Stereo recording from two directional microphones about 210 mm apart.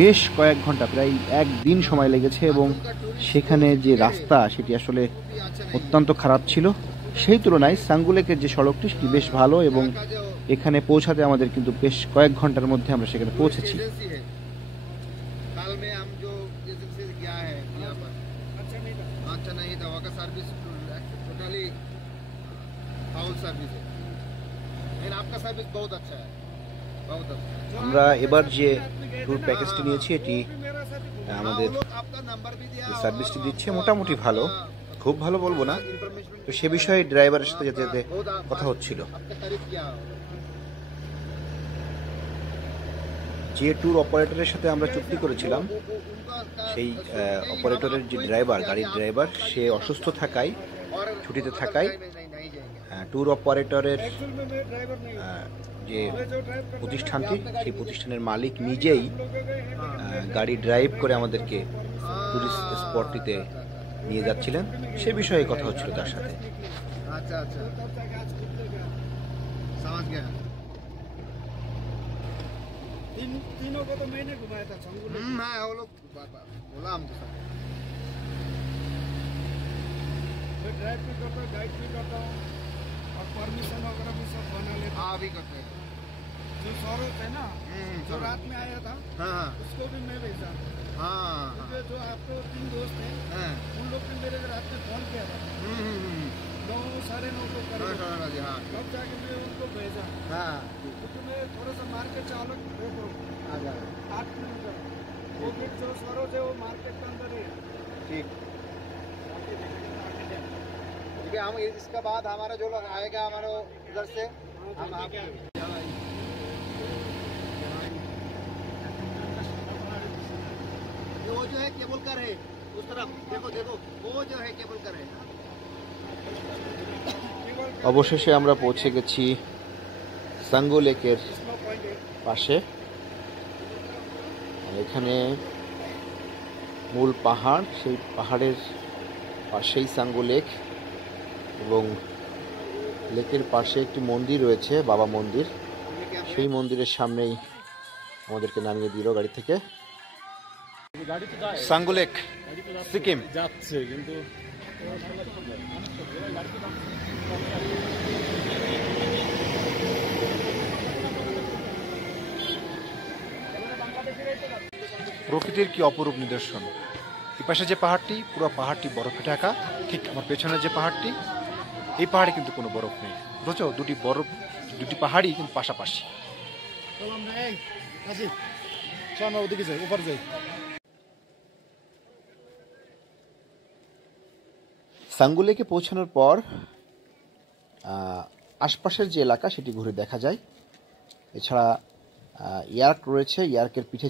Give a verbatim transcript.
বেশ কয়েক ঘন্টা প্রায় একদিন সময় লেগেছে এবং সেখানে যে রাস্তা সেটি আসলে অত্যন্ত খারাপ ছিল। সেই তুলনায় সাঙ্গু লেকের যে সড়কটি সেটি বেশ ভালো এবং এখানে পৌঁছাতে আমাদের কিন্তু বেশ কয়েক ঘন্টার মধ্যে আমরা সেখানে পৌঁছেছি। আমরা এবার যে ট্যুর প্যাকেজটি নিয়েছি এটি আমাদের সার্ভিসটি দিচ্ছে মোটামুটি ভালো, খুব ভালো বলবো না, তো সে বিষয়ে ড্রাইভারের সাথে যেতে যেতে কথা হচ্ছিল। যে ট্যুর অপারেটরের সাথে আমরা চুক্তি করেছিলাম সেই অপারেটরের যে ড্রাইভার, গাড়ির ড্রাইভার, সে অসুস্থ থাকায়, ছুটিতে থাকায় ট্যুর অপারেটরের যে প্রতিষ্ঠানটি সেই প্রতিষ্ঠানের মালিক নিজেই গাড়ি ড্রাইভ করে আমাদেরকে টুরিস্ট স্পটটিতে নিয়ে যাচ্ছিলেন, সে বিষয়ে কথা হচ্ছিল তার সাথে। परमिशन वगैरह भी सब बना लेते हैं। हाँ भी करते हैं। जो सौरभ है ना, जो रात में आया था, हाँ, उसको भी मैं भेजा। हाँ, जो आपको तीन दोस्त हैं, हाँ, उन लोग ने मेरे रात में फोन किया था। नौ साढ़े नौ को कर हाँ, तब जाके मैं उनको भेजा। हाँ, तो मैं थोड़ा सा मार्केट से अलग देखो आ जा आठ किलोमीटर वो गेट जो सौरभ है वो मार्केट के अंदर है। ठीक, हम इसके बाद हमारा जो लोग आएगा हमारा उधर से हम वो जो है केबल कार है उस तरफ देखो देखो वो जो है केबल कार है। অবশেষে আমরা পৌঁছে গেছি সাঙ্গু লেকের পাশে। এখানে মূল পাহাড়, সেই পাহাড়ের পাশেই সাঙ্গু লেক এবং লেকের পাশে একটি মন্দির রয়েছে, বাবা মন্দির। সেই মন্দিরের সামনেই আমাদেরকে নামিয়ে দিল গাড়ি থেকে। সাঙ্গু লেক সিকিম যাচ্ছে কিন্তু প্রকৃতির কি অপরূপ নিদর্শন। এই পাশে যে পাহাড়টি, পুরো পাহাড়টি বরফে ঢাকা। ঠিক আমার পেছনে যে পাহাড়টি, এই পাহাড়ে কিন্তু কোনো বরফ নেই, অথচ দুটি বরফ দুটি পাহাড়ই কিন্তু পাশাপাশি। ওদিকে যাই, উপর যাই। সাঙ্গু লেকে পৌঁছানোর পর আশপাশের যে এলাকা সেটি ঘুরে দেখা যায়। এছাড়া ইয়ার্ক রয়েছে, ইয়ার্কের পিঠে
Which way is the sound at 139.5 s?
20° right (ahead or behind).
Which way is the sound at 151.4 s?
Centre (ahead or behind).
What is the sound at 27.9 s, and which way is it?
Speech, 20° right (ahead or behind).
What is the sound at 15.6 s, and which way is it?
Vehicle, 10° right (ahead or behind).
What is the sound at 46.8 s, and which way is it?
Speech, 15° right (ahead or behind).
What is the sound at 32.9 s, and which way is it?
Speech, 15° right (ahead or behind).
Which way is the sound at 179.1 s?
20° right (ahead or behind).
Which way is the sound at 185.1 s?
25° right (ahead or behind).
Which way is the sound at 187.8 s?
25° right (ahead or behind).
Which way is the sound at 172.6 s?
5° right (ahead or behind).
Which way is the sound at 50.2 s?
10° right (ahead or behind).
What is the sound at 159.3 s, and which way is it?
Train, 35° right (ahead or behind).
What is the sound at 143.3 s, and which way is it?
Speech, 20° right (ahead or behind).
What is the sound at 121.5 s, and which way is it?
Speech, 15° right (ahead or behind).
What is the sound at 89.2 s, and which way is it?
Speech, 15° right (ahead or behind).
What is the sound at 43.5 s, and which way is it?
Speech, 15° right (ahead or behind).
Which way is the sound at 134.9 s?
25° right (ahead or behind).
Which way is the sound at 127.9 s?
25° right (ahead or behind).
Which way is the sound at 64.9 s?
10° right (ahead or behind).